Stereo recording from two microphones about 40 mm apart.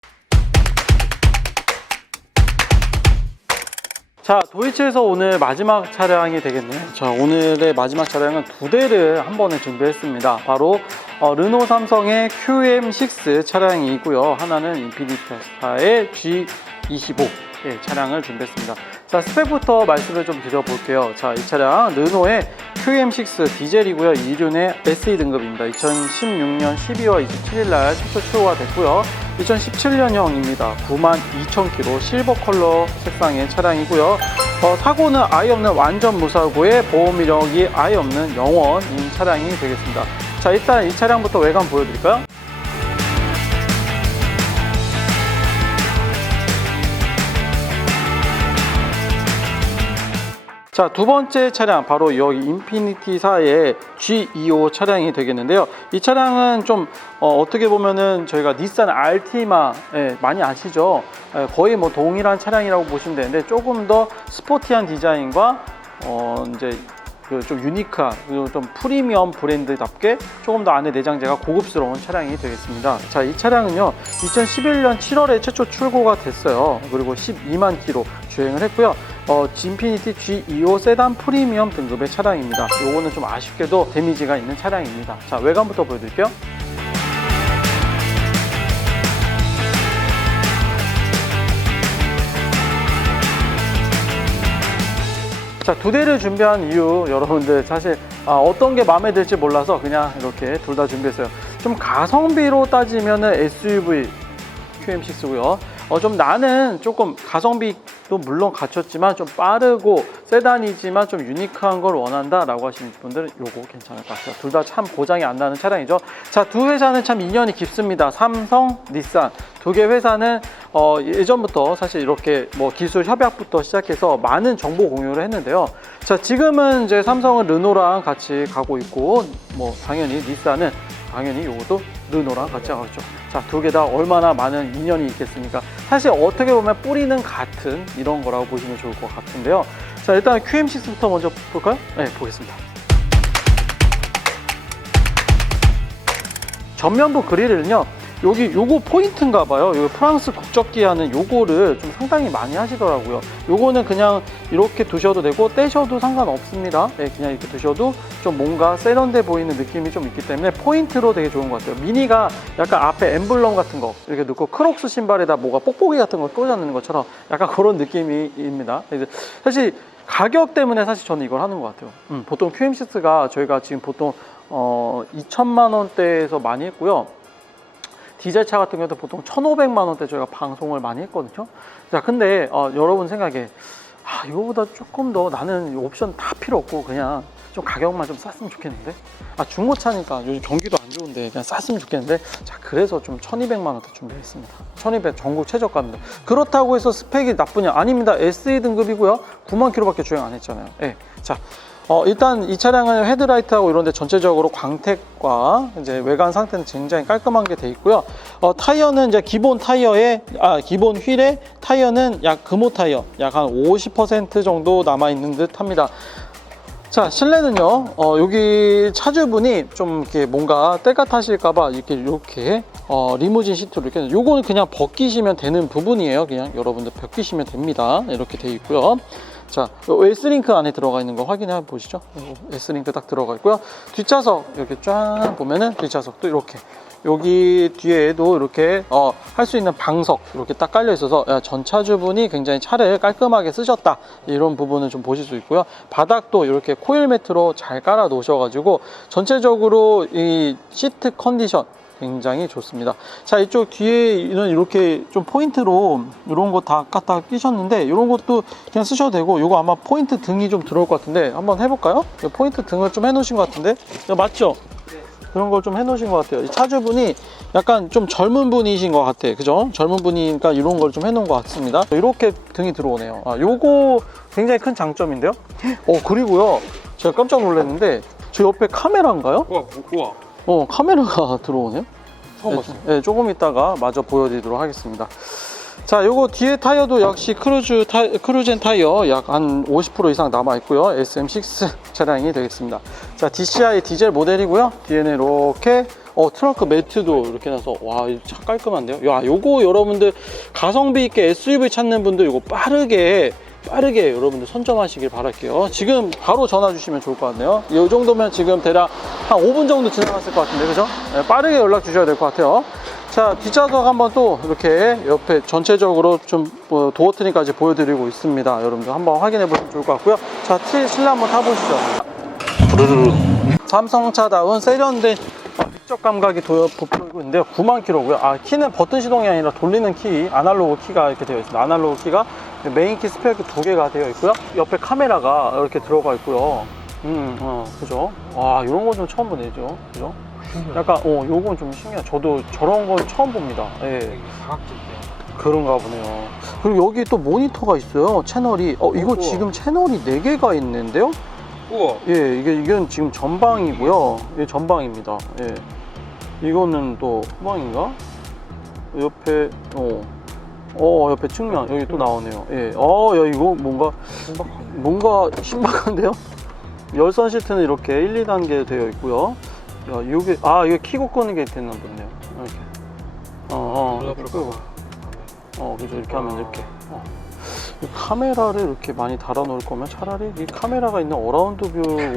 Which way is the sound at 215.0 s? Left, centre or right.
Centre.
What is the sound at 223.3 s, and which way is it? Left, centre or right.
Speech, left.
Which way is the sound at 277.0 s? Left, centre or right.
Left.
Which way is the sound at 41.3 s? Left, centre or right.
Centre.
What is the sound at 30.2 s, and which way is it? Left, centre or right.
Speech, centre.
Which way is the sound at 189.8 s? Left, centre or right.
Left.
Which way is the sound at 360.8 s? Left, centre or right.
Left.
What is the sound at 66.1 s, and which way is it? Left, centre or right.
Speech, centre.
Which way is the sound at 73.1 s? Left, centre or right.
Left.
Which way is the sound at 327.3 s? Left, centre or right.
Left.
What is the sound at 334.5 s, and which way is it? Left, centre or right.
Speech, centre.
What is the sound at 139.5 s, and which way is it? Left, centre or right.
Speech, left.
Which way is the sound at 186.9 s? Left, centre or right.
Left.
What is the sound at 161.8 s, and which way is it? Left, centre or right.
Speech, left.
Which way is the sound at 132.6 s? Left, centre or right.
Left.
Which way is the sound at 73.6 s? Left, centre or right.
Centre.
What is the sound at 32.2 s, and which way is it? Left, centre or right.
Speech, centre.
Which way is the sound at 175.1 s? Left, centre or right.
Left.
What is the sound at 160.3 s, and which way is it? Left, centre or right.
Speech, left.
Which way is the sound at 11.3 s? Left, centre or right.
Left.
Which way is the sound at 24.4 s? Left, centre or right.
Left.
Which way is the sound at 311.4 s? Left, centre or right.
Left.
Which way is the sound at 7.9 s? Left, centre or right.
Centre.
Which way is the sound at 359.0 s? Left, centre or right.
Centre.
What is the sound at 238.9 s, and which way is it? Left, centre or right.
Speech, centre.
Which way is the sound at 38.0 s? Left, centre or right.
Centre.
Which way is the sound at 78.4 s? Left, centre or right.
Left.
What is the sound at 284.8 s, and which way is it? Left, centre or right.
Speech, centre.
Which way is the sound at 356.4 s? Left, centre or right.
Left.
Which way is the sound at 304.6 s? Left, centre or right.
Left.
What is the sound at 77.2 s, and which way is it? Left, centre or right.
Speech, left.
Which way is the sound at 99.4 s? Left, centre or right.
Left.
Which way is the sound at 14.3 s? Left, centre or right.
Centre.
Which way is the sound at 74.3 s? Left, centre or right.
Left.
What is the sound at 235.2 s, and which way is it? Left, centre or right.
Speech, centre.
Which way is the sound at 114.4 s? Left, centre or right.
Centre.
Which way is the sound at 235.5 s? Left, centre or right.
Centre.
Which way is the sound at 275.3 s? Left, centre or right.
Left.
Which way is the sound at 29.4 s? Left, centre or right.
Left.